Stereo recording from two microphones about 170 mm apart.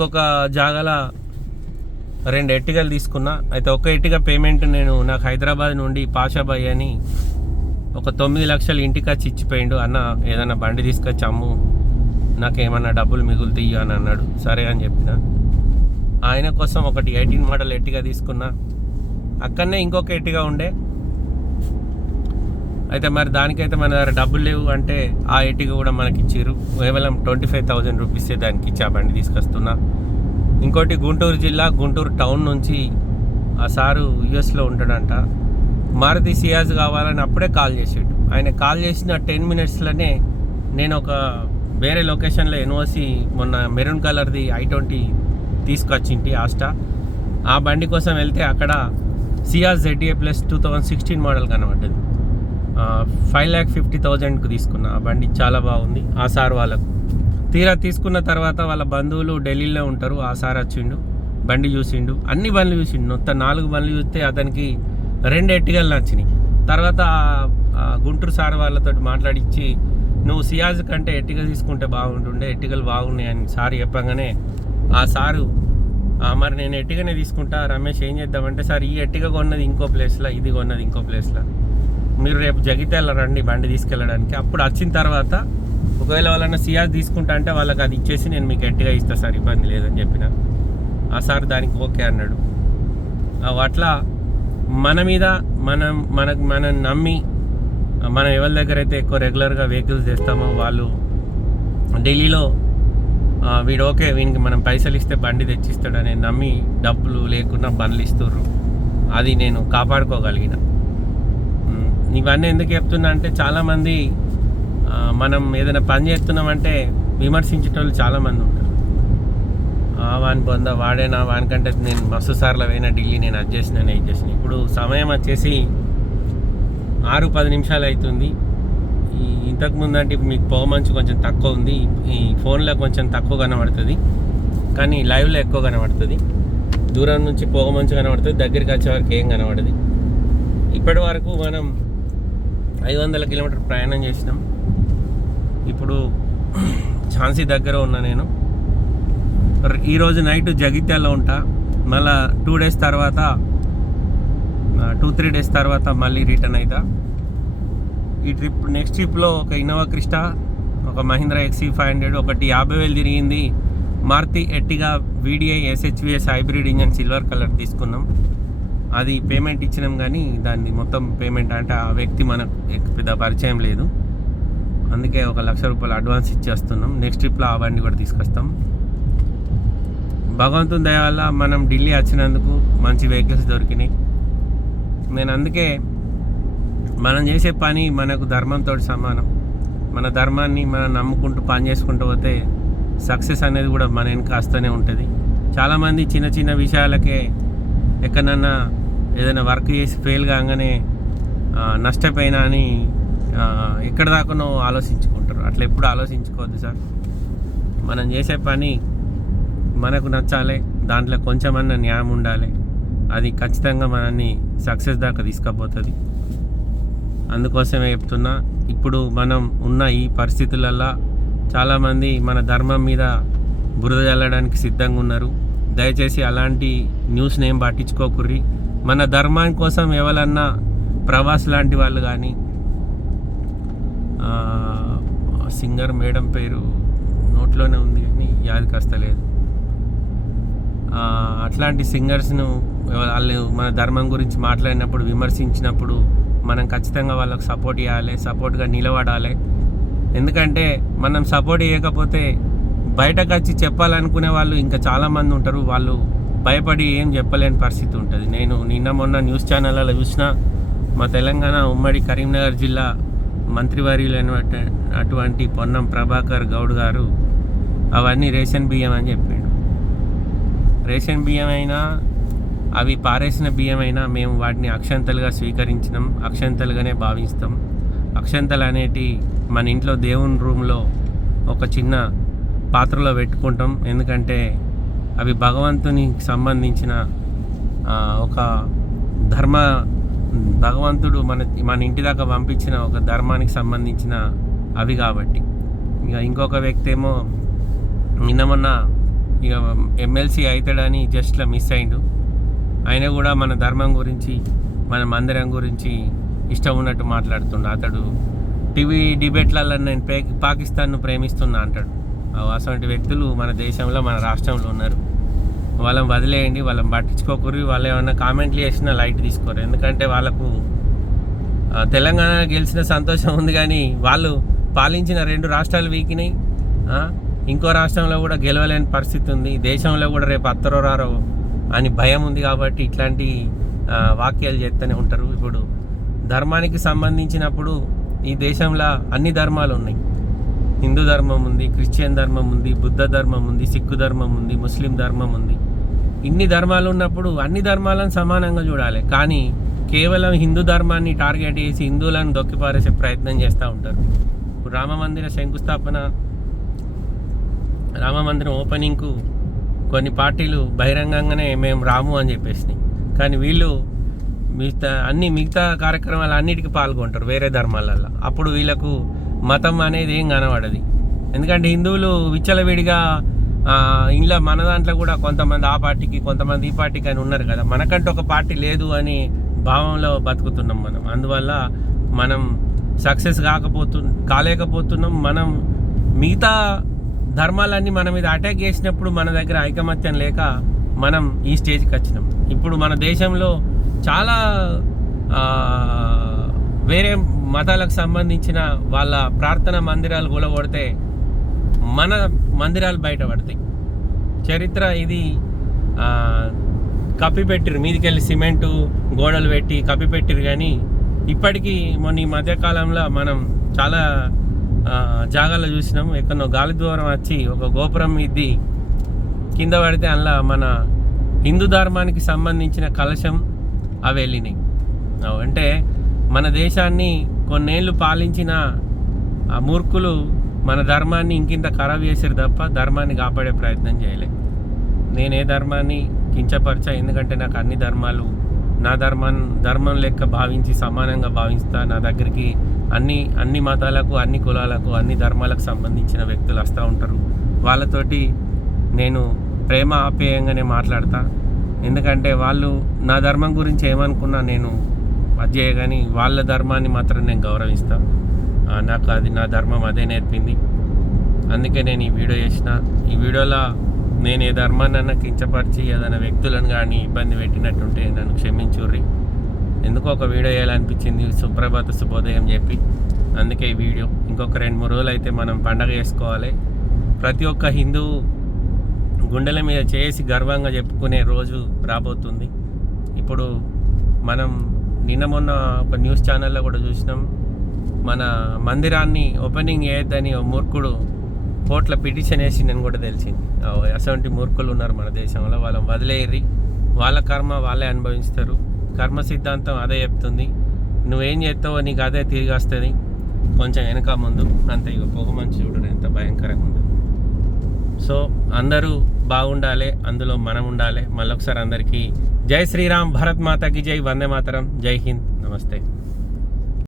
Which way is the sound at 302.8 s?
5° right (ahead or behind).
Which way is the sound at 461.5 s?
5° right (ahead or behind).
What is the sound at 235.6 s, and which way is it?
Speech, 10° right (ahead or behind).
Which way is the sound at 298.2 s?
10° right (ahead or behind).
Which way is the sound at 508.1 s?
5° right (ahead or behind).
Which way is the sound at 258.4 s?
10° right (ahead or behind).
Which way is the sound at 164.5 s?
10° right (ahead or behind).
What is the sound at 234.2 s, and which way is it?
Mantra, 15° right (ahead or behind).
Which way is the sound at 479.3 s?
5° right (ahead or behind).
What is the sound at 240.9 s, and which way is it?
Speech, 10° right (ahead or behind).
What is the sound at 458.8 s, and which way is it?
Speech, 5° right (ahead or behind).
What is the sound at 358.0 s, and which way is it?
Speech, 5° right (ahead or behind).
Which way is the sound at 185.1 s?
15° right (ahead or behind).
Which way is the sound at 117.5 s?
10° right (ahead or behind).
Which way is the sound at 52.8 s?
Centre (ahead or behind).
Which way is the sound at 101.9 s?
10° right (ahead or behind).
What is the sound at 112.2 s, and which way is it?
Speech, 5° right (ahead or behind).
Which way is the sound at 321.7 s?
10° right (ahead or behind).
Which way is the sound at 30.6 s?
15° right (ahead or behind).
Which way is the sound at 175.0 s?
15° right (ahead or behind).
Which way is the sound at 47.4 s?
5° right (ahead or behind).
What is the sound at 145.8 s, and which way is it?
Speech, 10° right (ahead or behind).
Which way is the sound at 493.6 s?
15° right (ahead or behind).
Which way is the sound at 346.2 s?
10° right (ahead or behind).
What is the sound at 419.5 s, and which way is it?
Speech, 10° right (ahead or behind).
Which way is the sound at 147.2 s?
5° right (ahead or behind).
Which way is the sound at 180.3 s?
15° right (ahead or behind).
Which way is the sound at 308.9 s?
15° right (ahead or behind).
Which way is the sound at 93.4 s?
10° right (ahead or behind).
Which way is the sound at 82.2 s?
10° right (ahead or behind).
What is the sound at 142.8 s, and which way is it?
Speech, 5° right (ahead or behind).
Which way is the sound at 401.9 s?
5° left (ahead or behind).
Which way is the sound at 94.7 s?
10° right (ahead or behind).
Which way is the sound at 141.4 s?
Centre (ahead or behind).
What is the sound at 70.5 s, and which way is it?
Speech, 5° left (ahead or behind).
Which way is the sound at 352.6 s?
10° right (ahead or behind).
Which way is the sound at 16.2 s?
15° right (ahead or behind).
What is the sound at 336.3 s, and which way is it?
Speech, 15° right (ahead or behind).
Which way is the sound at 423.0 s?
5° right (ahead or behind).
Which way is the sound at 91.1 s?
10° right (ahead or behind).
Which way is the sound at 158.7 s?
20° right (ahead or behind).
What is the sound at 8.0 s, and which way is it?
Speech, 5° right (ahead or behind).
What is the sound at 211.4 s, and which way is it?
Speech, 15° right (ahead or behind).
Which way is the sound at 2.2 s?
15° right (ahead or behind).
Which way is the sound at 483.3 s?
15° right (ahead or behind).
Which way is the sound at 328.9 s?
10° right (ahead or behind).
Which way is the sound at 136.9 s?
5° right (ahead or behind).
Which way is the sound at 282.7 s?
5° right (ahead or behind).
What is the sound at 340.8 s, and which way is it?
Speech, 15° right (ahead or behind).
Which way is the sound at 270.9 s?
10° right (ahead or behind).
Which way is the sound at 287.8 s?
20° right (ahead or behind).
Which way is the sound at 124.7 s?
10° right (ahead or behind).